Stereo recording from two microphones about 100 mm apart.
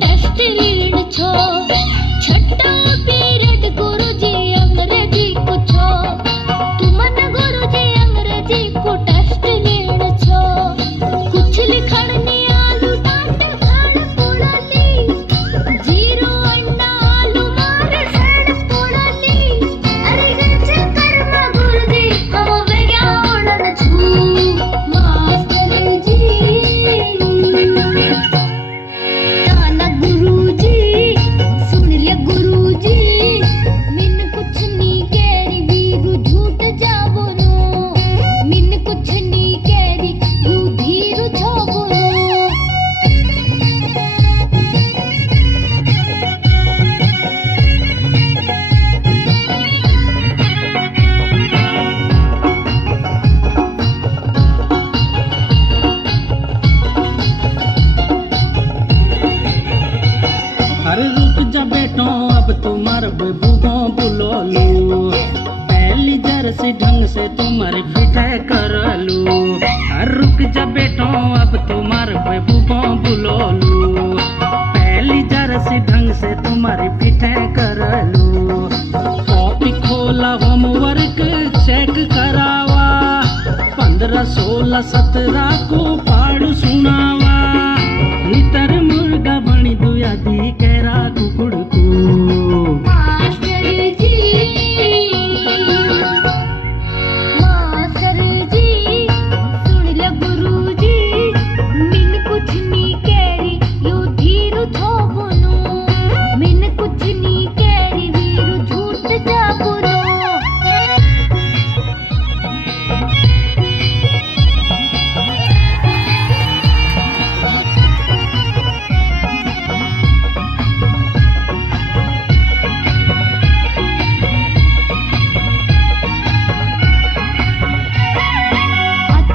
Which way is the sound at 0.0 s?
55° right (ahead or behind).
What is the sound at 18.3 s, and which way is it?
Music of bollywood, 30° right (ahead or behind).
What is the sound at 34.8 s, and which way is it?
Music, 35° right (ahead or behind).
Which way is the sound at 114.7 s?
15° right (ahead or behind).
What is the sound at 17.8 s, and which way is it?
Music, 15° right (ahead or behind).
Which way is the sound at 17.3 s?
45° right (ahead or behind).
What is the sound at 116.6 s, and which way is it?
Music, 15° right (ahead or behind).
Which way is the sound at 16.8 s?
30° right (ahead or behind).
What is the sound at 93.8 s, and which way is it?
Music, 35° right (ahead or behind).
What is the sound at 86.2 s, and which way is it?
Music, 20° right (ahead or behind).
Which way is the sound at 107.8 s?
35° right (ahead or behind).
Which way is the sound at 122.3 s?
25° right (ahead or behind).